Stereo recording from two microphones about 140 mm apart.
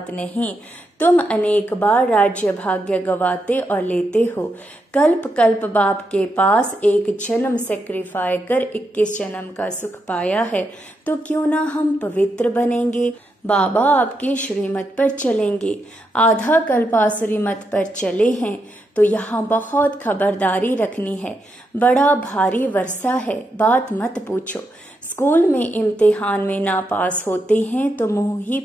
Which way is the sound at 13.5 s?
10° left (ahead or behind).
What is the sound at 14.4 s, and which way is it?
Speech, 10° left (ahead or behind).